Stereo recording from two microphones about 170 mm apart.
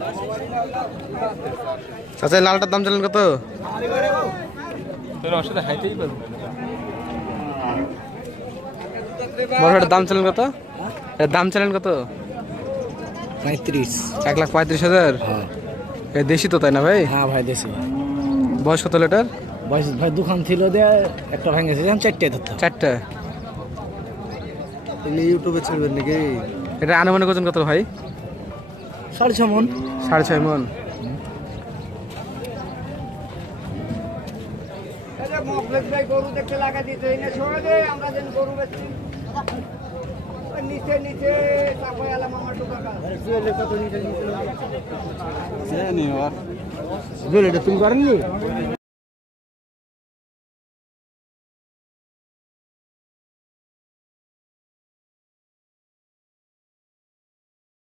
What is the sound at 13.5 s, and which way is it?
Speech, 60° right (ahead or behind).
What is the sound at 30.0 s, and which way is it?
Speech, 20° right (ahead or behind).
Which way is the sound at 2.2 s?
Centre (ahead or behind).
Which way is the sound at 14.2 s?
5° left (ahead or behind).